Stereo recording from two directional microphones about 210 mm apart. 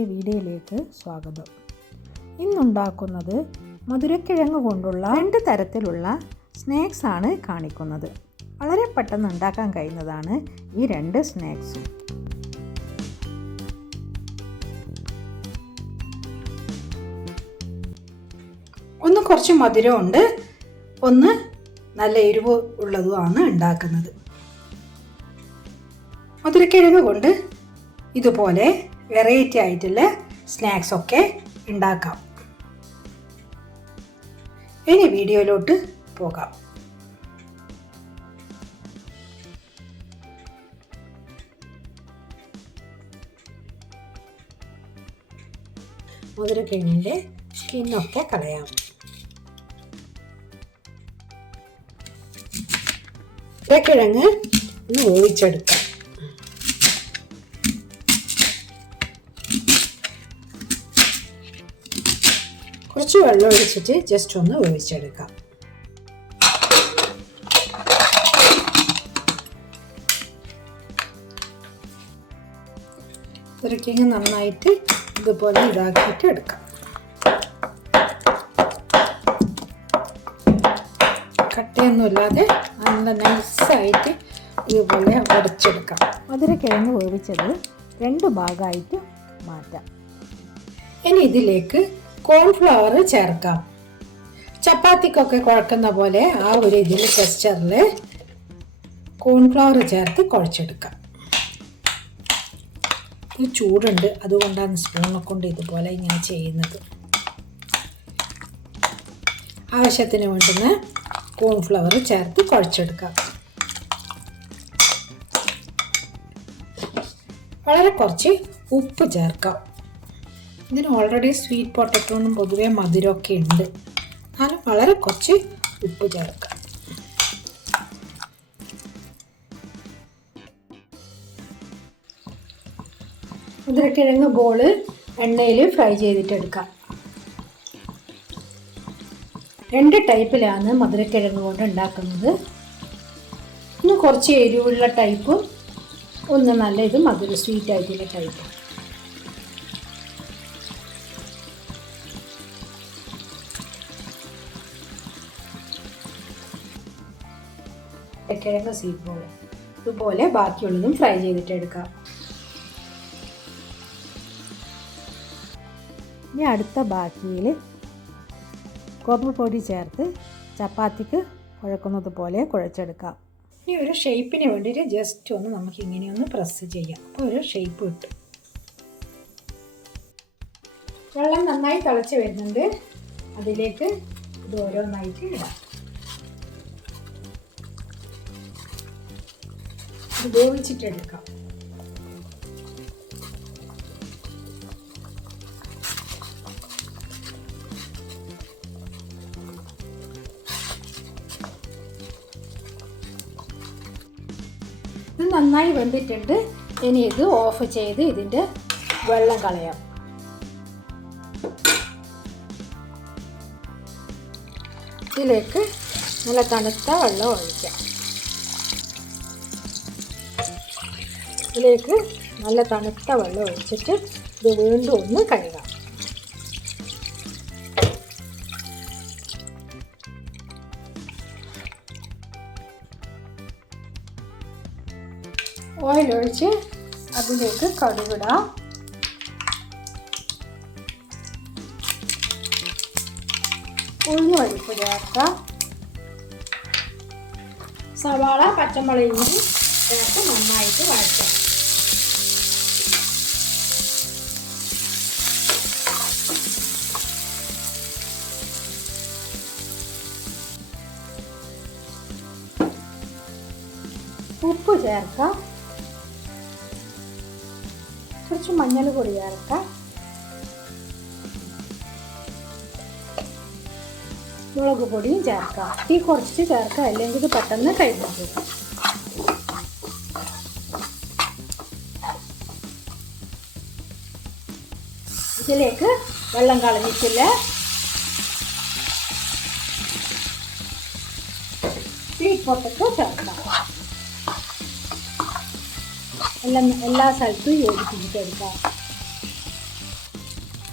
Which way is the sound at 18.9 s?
Centre (ahead or behind).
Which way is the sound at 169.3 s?
15° left (ahead or behind).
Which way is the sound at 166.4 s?
15° left (ahead or behind).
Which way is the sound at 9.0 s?
Centre (ahead or behind).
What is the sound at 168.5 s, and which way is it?
Music, centre (ahead or behind).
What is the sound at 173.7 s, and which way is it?
A woman's voice, 40° right (ahead or behind).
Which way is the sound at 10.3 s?
10° left (ahead or behind).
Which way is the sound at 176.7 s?
Centre (ahead or behind).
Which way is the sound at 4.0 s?
10° left (ahead or behind).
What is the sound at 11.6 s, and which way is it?
Music, centre (ahead or behind).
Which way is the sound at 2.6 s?
15° left (ahead or behind).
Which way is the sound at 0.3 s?
15° left (ahead or behind).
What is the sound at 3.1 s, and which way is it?
Speech, centre (ahead or behind).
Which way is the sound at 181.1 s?
30° left (ahead or behind).